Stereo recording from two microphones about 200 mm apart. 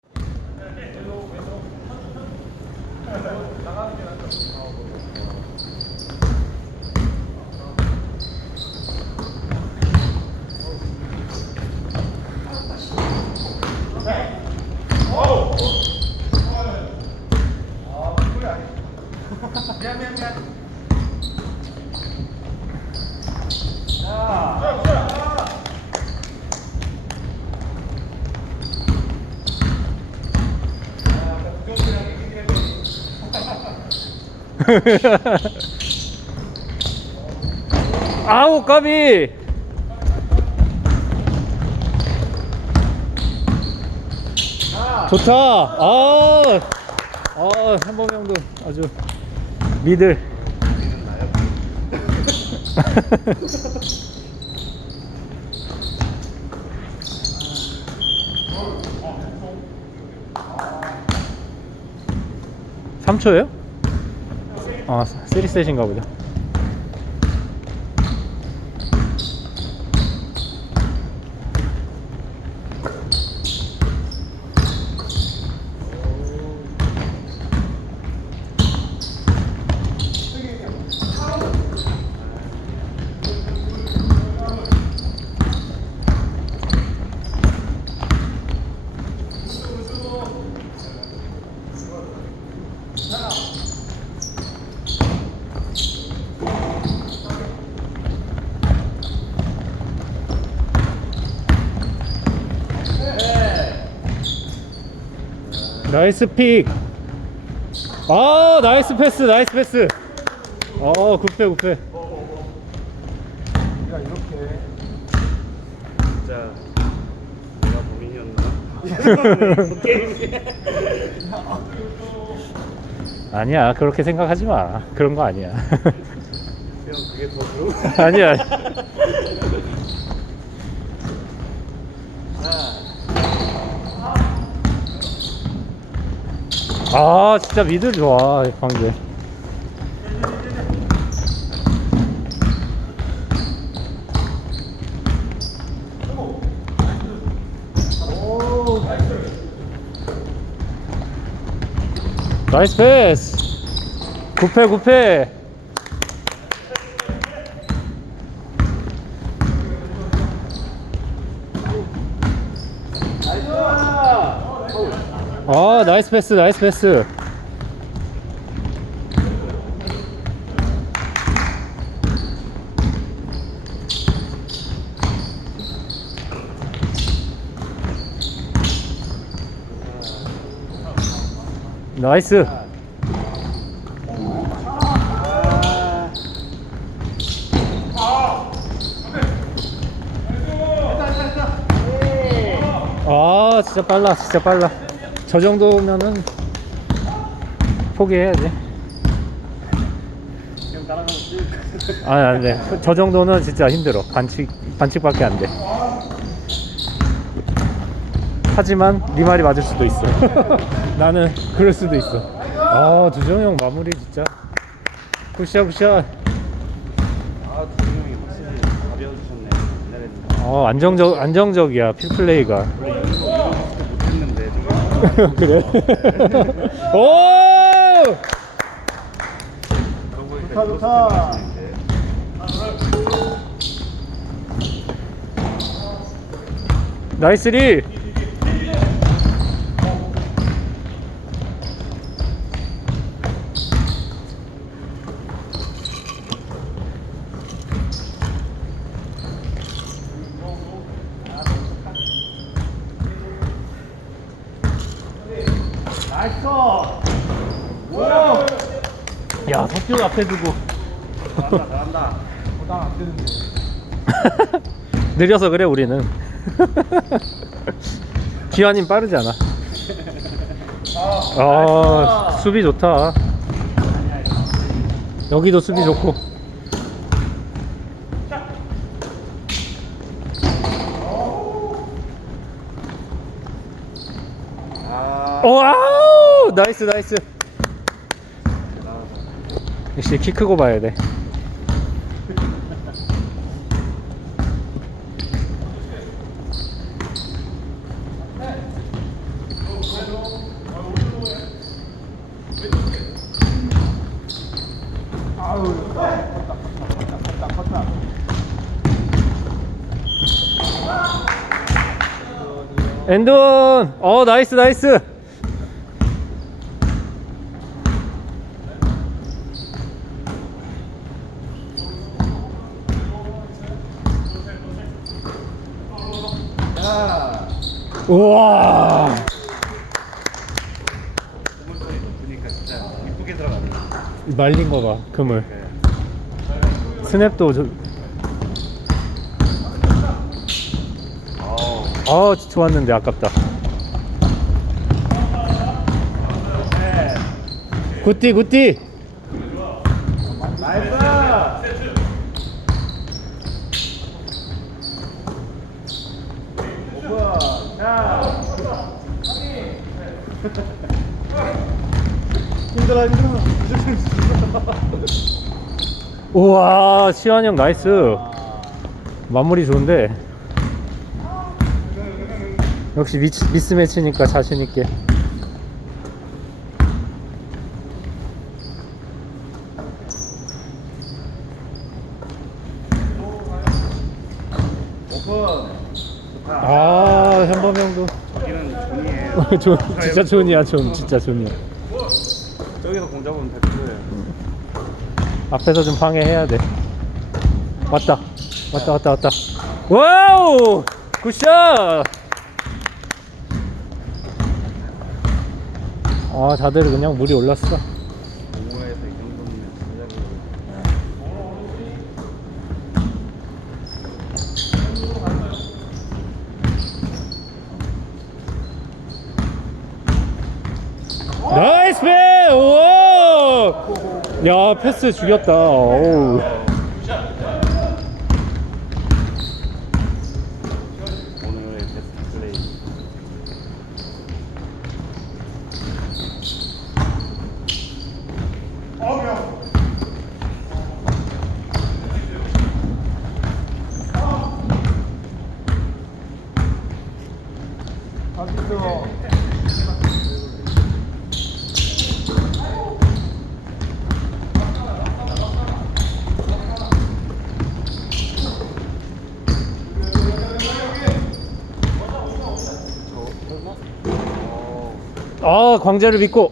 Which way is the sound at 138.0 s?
15° left (ahead or behind).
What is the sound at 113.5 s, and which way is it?
Basketball bounce, centre (ahead or behind).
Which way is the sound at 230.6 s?
20° right (ahead or behind).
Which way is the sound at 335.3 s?
25° right (ahead or behind).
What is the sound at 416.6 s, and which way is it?
Basketball bounce, 5° left (ahead or behind).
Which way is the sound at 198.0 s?
5° right (ahead or behind).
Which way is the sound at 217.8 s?
40° right (ahead or behind).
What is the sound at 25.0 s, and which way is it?
Tap, 30° right (ahead or behind).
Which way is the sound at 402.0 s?
10° right (ahead or behind).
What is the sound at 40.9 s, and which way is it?
Trickle, 30° left (ahead or behind).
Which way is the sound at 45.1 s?
30° right (ahead or behind).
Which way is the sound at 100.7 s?
20° left (ahead or behind).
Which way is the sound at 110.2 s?
50° right (ahead or behind).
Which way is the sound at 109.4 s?
45° right (ahead or behind).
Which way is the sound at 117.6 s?
30° right (ahead or behind).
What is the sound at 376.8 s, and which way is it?
Basketball bounce, 5° right (ahead or behind).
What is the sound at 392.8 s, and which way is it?
Basketball bounce, 50° right (ahead or behind).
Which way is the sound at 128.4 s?
30° right (ahead or behind).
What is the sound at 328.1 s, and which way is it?
Speech, 40° right (ahead or behind).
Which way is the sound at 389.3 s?
30° right (ahead or behind).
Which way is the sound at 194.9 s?
45° right (ahead or behind).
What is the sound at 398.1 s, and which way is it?
A man's voice, 20° left (ahead or behind).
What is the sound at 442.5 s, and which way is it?
Basketball bounce, 30° left (ahead or behind).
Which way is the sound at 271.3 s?
Centre (ahead or behind).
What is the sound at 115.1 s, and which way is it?
Basketball bounce, 10° right (ahead or behind).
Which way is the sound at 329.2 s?
55° right (ahead or behind).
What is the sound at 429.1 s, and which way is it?
Basketball bounce, 15° right (ahead or behind).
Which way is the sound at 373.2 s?
20° right (ahead or behind).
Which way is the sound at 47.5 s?
55° right (ahead or behind).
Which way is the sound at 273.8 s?
10° right (ahead or behind).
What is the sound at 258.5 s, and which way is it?
Tap, 40° right (ahead or behind).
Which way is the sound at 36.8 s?
5° right (ahead or behind).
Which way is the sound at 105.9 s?
40° right (ahead or behind).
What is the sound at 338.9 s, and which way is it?
Basketball bounce, 15° left (ahead or behind).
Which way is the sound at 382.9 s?
15° left (ahead or behind).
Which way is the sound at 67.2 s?
20° left (ahead or behind).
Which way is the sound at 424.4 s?
35° right (ahead or behind).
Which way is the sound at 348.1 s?
40° right (ahead or behind).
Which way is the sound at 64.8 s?
10° left (ahead or behind).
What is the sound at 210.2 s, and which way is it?
Speech, 55° right (ahead or behind).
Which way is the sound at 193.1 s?
40° right (ahead or behind).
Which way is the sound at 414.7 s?
10° left (ahead or behind).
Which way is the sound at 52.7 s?
5° left (ahead or behind).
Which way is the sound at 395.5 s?
20° left (ahead or behind).